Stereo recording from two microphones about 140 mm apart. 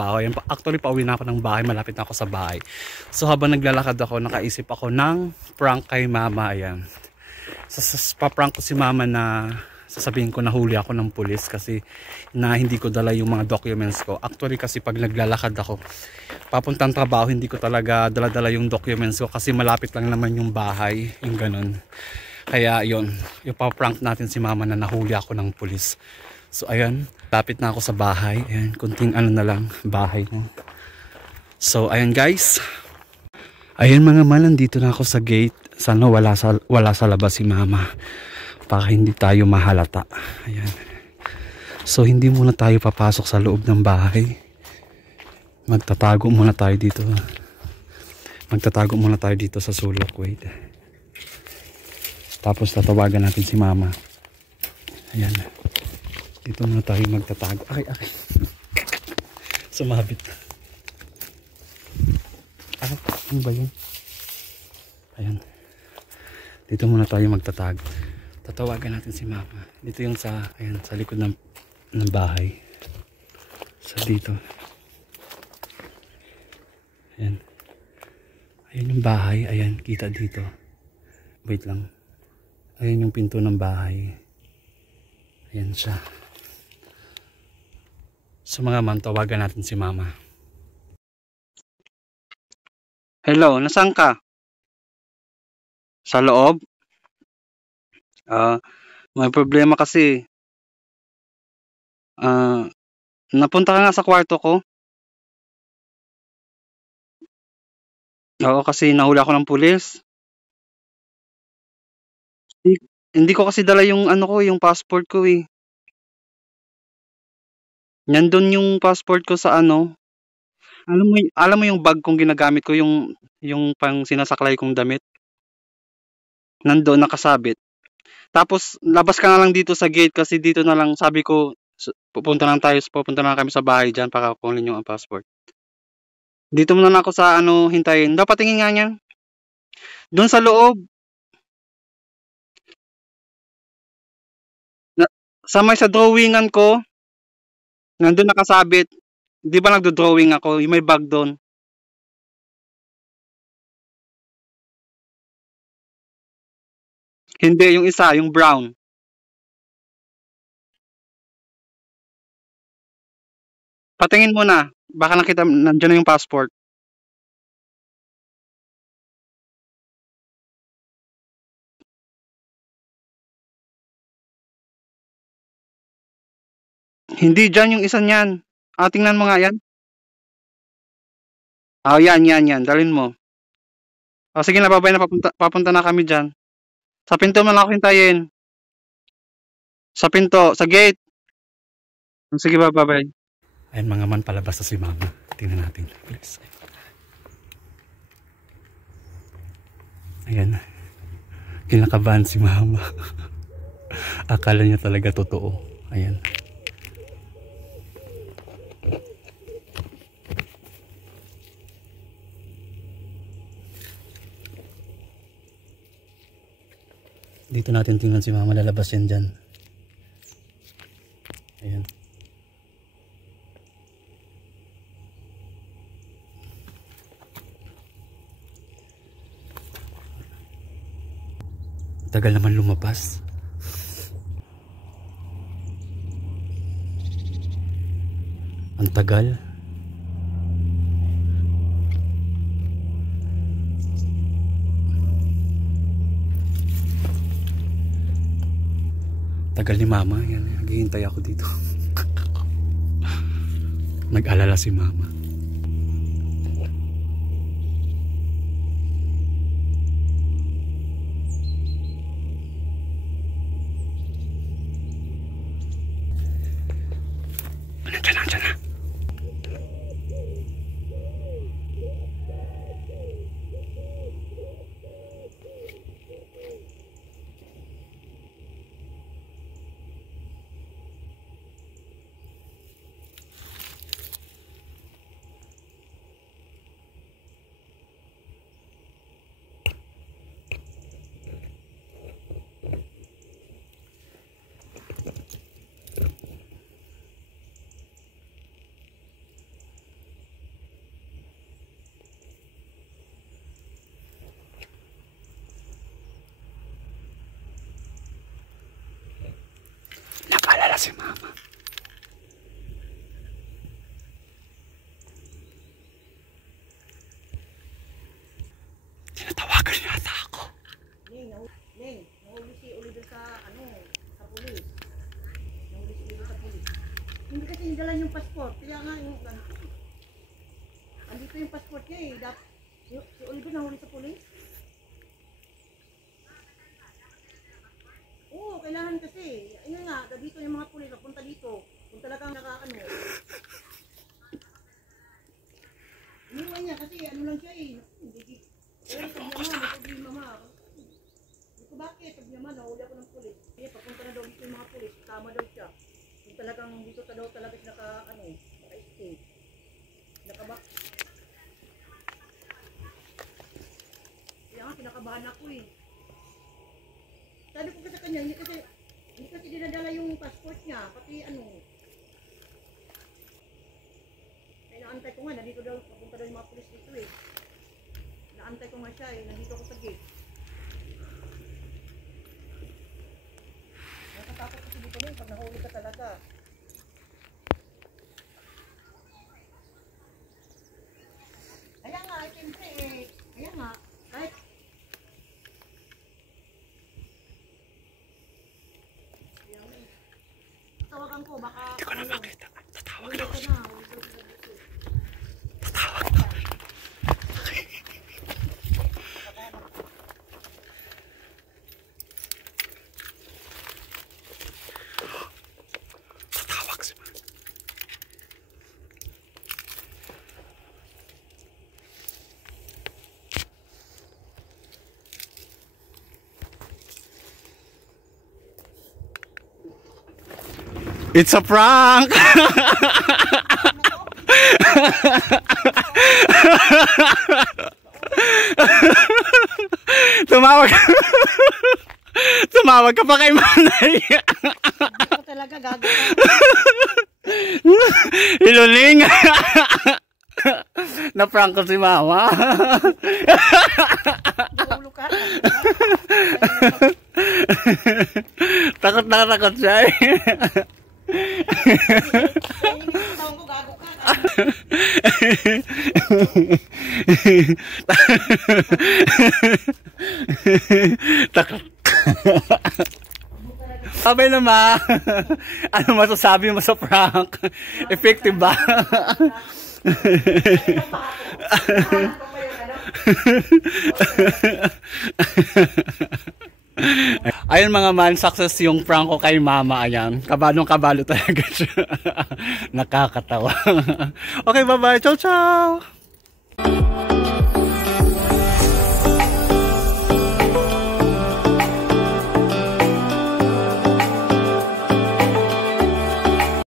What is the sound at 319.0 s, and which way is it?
Whispering, centre (ahead or behind).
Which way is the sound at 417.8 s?
25° left (ahead or behind).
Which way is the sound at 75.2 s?
Centre (ahead or behind).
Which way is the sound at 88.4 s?
5° right (ahead or behind).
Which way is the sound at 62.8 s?
20° left (ahead or behind).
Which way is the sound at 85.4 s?
25° right (ahead or behind).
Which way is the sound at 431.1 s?
5° right (ahead or behind).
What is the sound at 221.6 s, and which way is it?
Squish, 25° right (ahead or behind).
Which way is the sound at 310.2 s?
20° right (ahead or behind).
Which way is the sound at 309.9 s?
10° right (ahead or behind).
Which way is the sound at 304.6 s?
45° right (ahead or behind).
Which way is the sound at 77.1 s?
40° left (ahead or behind).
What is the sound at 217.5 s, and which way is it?
A man's voice, 40° right (ahead or behind).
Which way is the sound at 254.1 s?
5° right (ahead or behind).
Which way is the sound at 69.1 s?
Centre (ahead or behind).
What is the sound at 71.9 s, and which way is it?
Speech, 40° left (ahead or behind).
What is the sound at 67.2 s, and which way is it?
Speech, 5° right (ahead or behind).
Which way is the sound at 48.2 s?
5° left (ahead or behind).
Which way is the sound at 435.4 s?
5° left (ahead or behind).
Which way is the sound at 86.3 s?
35° right (ahead or behind).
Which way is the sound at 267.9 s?
5° right (ahead or behind).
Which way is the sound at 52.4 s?
10° left (ahead or behind).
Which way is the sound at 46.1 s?
5° left (ahead or behind).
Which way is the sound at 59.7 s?
5° right (ahead or behind).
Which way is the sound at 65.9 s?
15° left (ahead or behind).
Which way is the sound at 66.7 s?
25° left (ahead or behind).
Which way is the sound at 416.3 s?
5° right (ahead or behind).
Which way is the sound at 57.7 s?
25° left (ahead or behind).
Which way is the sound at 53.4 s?
15° right (ahead or behind).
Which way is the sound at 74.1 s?
70° left (ahead or behind).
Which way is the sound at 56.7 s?
5° left (ahead or behind).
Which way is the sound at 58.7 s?
5° left (ahead or behind).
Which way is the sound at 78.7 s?
5° right (ahead or behind).